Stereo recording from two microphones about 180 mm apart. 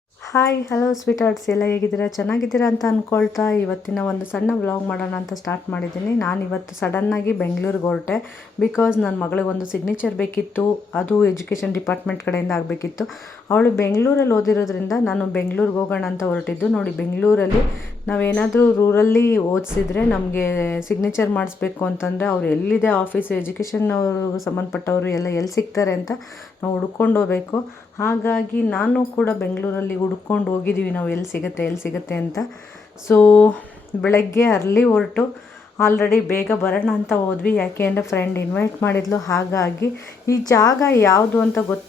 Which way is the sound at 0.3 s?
15° left (ahead or behind).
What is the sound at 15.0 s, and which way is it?
A woman's voice, 5° left (ahead or behind).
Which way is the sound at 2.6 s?
20° left (ahead or behind).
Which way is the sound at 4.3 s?
10° left (ahead or behind).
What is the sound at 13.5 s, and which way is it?
A woman's voice, 15° left (ahead or behind).